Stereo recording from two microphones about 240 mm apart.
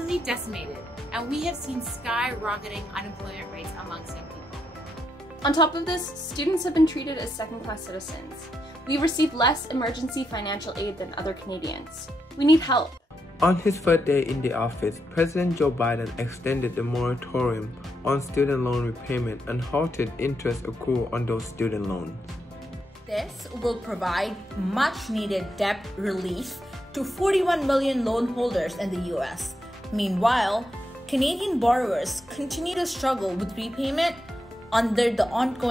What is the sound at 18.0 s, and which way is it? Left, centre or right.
Speech, centre.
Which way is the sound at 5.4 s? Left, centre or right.
Centre.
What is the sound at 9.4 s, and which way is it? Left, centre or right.
A woman's voice, centre.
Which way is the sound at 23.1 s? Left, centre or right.
Centre.